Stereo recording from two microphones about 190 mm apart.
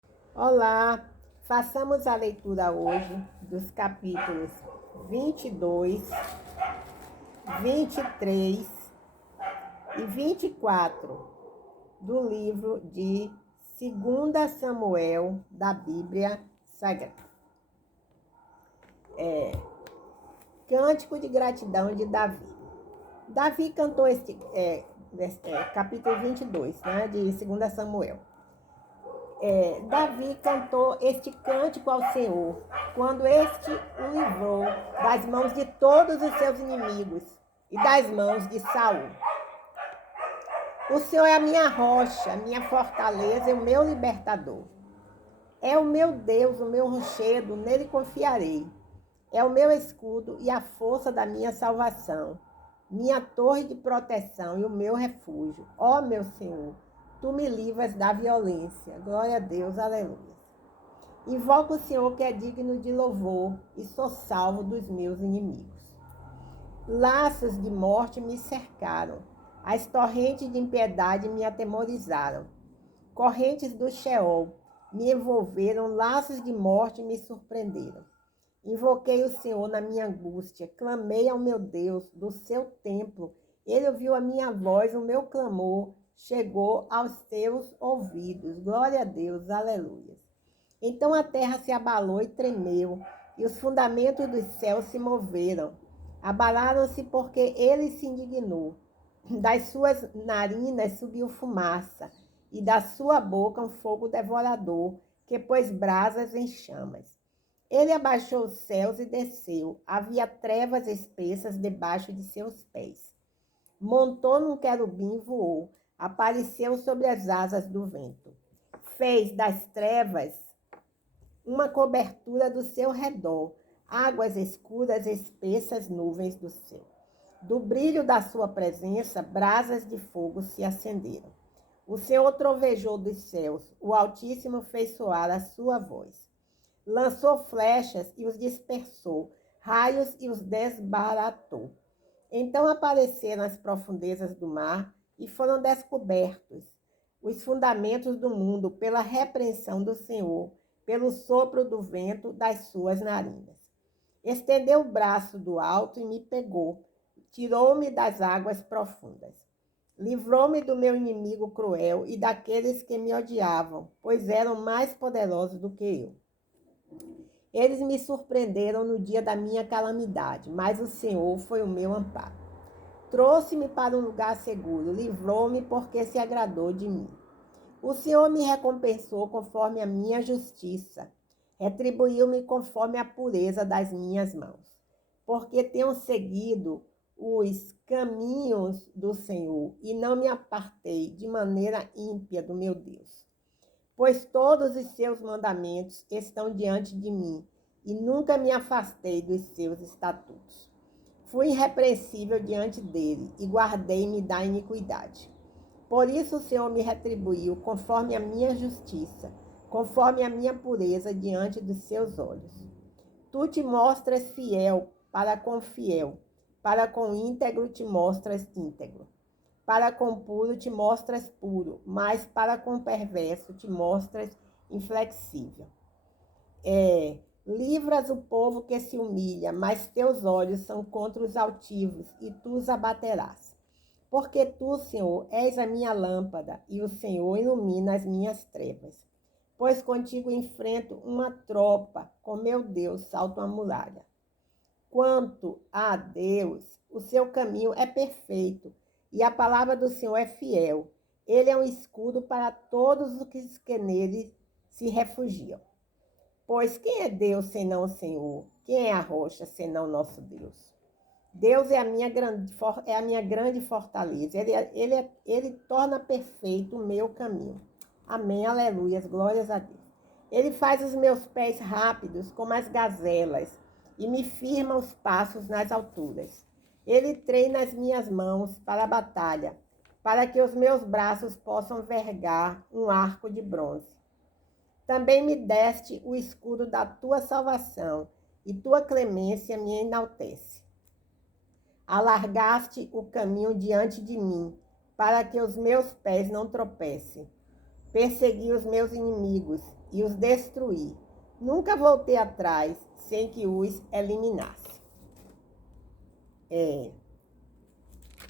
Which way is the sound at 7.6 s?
15° right (ahead or behind).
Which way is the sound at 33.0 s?
10° right (ahead or behind).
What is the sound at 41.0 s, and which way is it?
Speech, 20° right (ahead or behind).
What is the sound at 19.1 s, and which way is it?
A woman's voice, 15° right (ahead or behind).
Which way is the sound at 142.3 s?
20° right (ahead or behind).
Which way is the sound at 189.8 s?
25° right (ahead or behind).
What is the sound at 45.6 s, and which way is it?
A woman's voice, 15° right (ahead or behind).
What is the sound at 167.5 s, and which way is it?
A woman's voice, 20° right (ahead or behind).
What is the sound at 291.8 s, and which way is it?
Speech, 20° right (ahead or behind).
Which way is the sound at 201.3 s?
20° right (ahead or behind).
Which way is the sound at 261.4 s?
20° right (ahead or behind).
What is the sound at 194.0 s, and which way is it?
A woman's voice, 20° right (ahead or behind).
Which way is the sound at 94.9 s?
20° right (ahead or behind).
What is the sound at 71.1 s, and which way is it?
A woman's voice, 20° right (ahead or behind).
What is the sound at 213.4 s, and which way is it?
A woman's voice, 20° right (ahead or behind).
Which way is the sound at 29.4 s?
15° right (ahead or behind).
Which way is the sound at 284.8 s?
20° right (ahead or behind).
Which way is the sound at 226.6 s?
20° right (ahead or behind).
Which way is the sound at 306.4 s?
20° right (ahead or behind).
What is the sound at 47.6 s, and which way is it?
A woman's voice, 20° right (ahead or behind).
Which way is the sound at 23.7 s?
15° right (ahead or behind).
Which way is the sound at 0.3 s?
20° right (ahead or behind).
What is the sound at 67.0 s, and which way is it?
A woman's voice, 20° right (ahead or behind).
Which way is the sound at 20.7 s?
20° right (ahead or behind).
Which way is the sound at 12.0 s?
15° right (ahead or behind).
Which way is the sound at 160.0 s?
20° right (ahead or behind).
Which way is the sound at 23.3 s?
15° right (ahead or behind).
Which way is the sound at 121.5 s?
15° right (ahead or behind).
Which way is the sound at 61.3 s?
15° right (ahead or behind).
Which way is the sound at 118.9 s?
15° right (ahead or behind).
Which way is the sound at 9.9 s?
15° right (ahead or behind).